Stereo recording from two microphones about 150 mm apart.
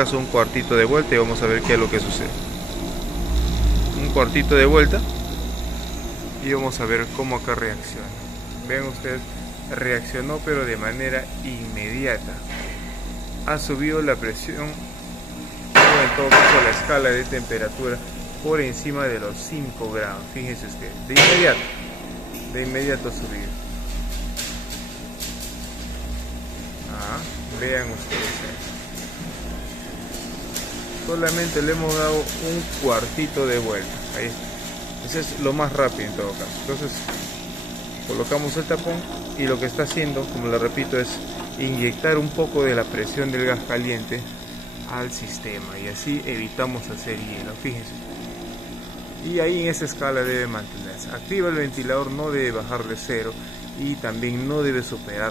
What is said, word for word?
Un cuartito de vuelta y vamos a ver qué es lo que sucede. Un cuartito de vuelta y vamos a ver cómo acá reacciona. Vean ustedes, reaccionó pero de manera inmediata. Ha subido la presión, o en todo caso la escala de temperatura, por encima de los cinco grados. Fíjense ustedes, de inmediato, de inmediato ha subido. Ah, vean ustedes. Solamente le hemos dado un cuartito de vuelta. Ahí está. Ese es lo más rápido en todo caso. Entonces colocamos el tapón y lo que está haciendo, como le repito, es inyectar un poco de la presión del gas caliente al sistema y así evitamos hacer hielo. Fíjense. Y ahí en esa escala debe mantenerse. Activa el ventilador, no debe bajar de cero y también no debe superar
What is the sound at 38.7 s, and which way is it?
Speech, 15° left (ahead or behind).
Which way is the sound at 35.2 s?
15° left (ahead or behind).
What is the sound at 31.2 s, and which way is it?
Speech, 15° left (ahead or behind).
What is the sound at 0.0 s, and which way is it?
Speech, 5° left (ahead or behind).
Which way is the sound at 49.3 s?
20° left (ahead or behind).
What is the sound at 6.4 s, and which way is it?
Speech, 10° left (ahead or behind).